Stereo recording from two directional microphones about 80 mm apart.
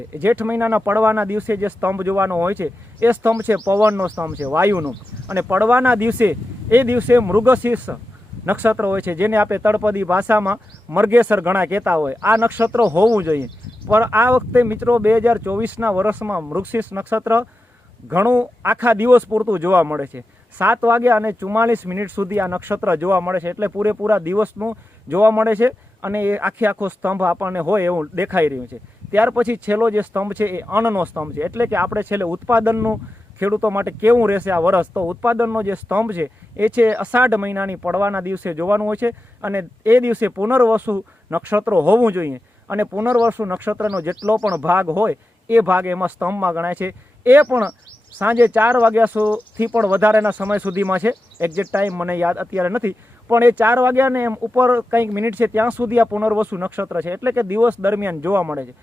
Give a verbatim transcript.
જેઠ મહિનાના પડવાના દિવસે જે સ્તંભ જોવાનો હોય છે એ સ્તંભ છે પવનનો સ્તંભ છે, વાયુનો. અને પડવાના દિવસે એ દિવસે મૃગશીર્ષ નક્ષત્ર હોય છે, જેને આપણે તળપદી ભાષામાં મર્ગેસર ઘણા કહેતા હોય. આ નક્ષત્ર હોવું જોઈએ, પણ આ વખતે મિત્રો બે હજાર ચોવીસના વર્ષમાં મૃગશીર્ષ નક્ષત્ર ઘણું આખા દિવસ પૂરતું જોવા મળે છે. સાત વાગ્યા અને ચુમ્માલીસ મિનિટ સુધી આ નક્ષત્ર જોવા મળે છે, એટલે પૂરેપૂરા દિવસનું જોવા મળે છે અને એ આખે આખો સ્તંભ આપણને હોય એવું દેખાઈ રહ્યું છે. ત્યાર પછી છેલ્લો જે સ્તંભ છે એ અન્નનો સ્તંભ છે, એટલે કે આપણે છેલ્લે ઉત્પાદનનું ખેડૂતો માટે કેવું રહેશે આ વર્ષ, તો ઉત્પાદનનો જે સ્તંભ છે એ છે અષાઢ મહિનાની પડવાના દિવસે જોવાનું હોય છે. અને એ દિવસે પુનર્વસુ નક્ષત્રો હોવું જોઈએ, અને પુનર્વસુ નક્ષત્રનો જેટલો પણ ભાગ હોય એ ભાગ એમાં સ્તંભમાં ગણાય છે. એ પણ સાંજે ચાર વાગ્યાથી પણ વધારેના સમય સુધીમાં છે, એક્ઝેક્ટ ટાઈમ મને યાદ અત્યારે નથી, પણ એ ચાર વાગ્યાને એમ ઉપર કંઈક મિનિટ છે ત્યાં સુધી આ પુનર્વસુ નક્ષત્ર છે, એટલે કે દિવસ દરમિયાન જોવા મળે છે.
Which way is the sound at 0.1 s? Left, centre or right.
Right.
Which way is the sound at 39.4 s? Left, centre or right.
Right.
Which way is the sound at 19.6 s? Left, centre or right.
Right.